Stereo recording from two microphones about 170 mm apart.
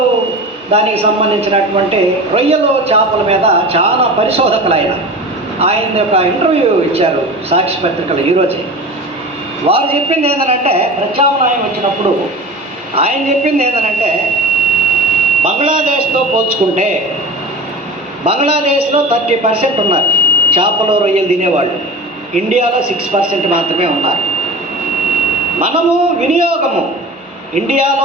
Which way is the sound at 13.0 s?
40° right (ahead or behind).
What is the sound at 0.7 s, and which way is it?
A woman's voice, 35° right (ahead or behind).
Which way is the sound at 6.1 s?
35° right (ahead or behind).